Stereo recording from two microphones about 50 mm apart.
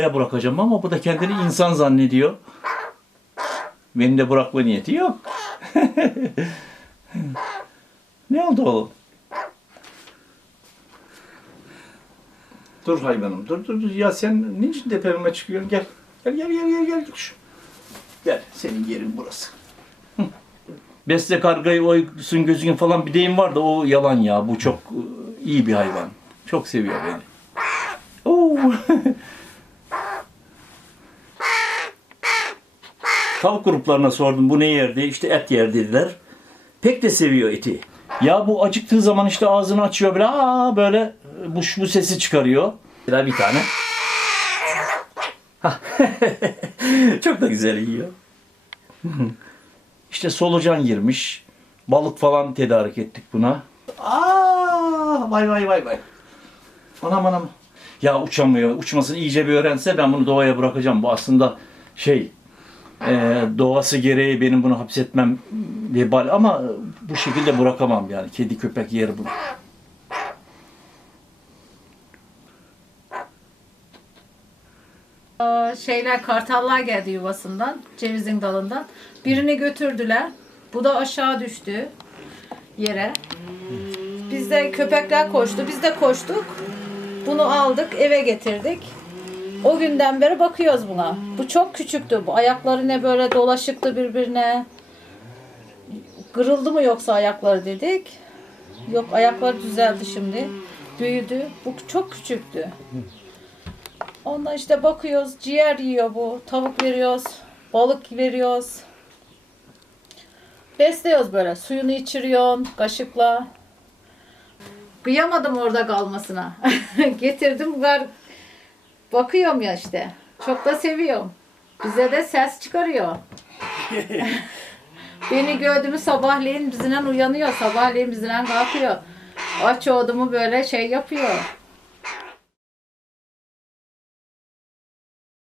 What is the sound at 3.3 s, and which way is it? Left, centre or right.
Crow, centre.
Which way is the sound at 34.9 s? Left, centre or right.
Right.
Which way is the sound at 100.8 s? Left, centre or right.
Centre.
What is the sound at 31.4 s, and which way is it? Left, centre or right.
Crow, centre.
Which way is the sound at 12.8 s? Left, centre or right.
Centre.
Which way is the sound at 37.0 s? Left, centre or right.
Right.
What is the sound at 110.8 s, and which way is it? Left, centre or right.
Speech, centre.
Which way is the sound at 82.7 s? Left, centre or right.
Centre.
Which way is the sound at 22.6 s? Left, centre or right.
Centre.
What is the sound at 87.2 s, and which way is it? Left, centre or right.
Speech, centre.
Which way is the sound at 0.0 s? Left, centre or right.
Centre.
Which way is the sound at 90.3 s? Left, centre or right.
Centre.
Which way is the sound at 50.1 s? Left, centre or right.
Centre.